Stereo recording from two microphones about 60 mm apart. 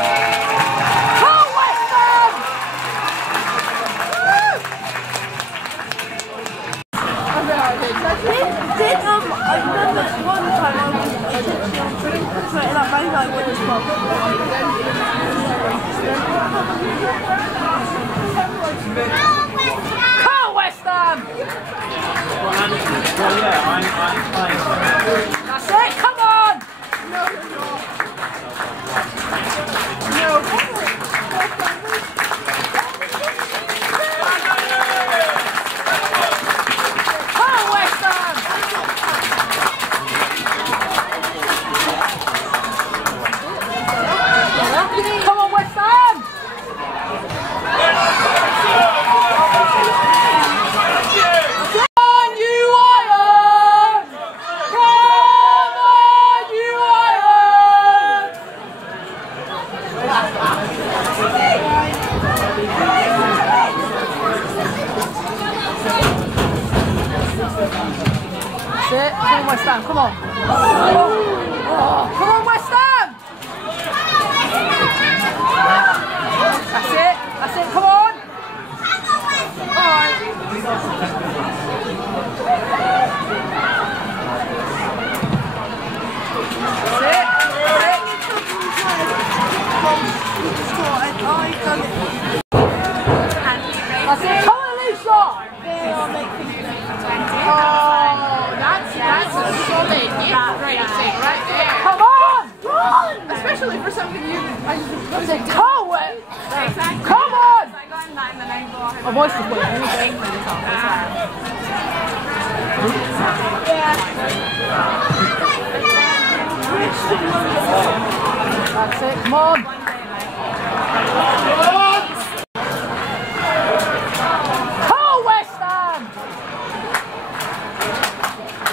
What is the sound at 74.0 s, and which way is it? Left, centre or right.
Children playing, left.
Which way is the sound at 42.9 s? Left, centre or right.
Left.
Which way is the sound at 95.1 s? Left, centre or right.
Right.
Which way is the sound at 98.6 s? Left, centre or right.
Right.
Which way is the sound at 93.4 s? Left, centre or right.
Right.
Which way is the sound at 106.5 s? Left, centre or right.
Right.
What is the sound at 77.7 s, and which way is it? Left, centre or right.
Chatter, right.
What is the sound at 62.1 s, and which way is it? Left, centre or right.
Chatter, centre.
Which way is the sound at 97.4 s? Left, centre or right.
Right.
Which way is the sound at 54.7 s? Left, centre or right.
Centre.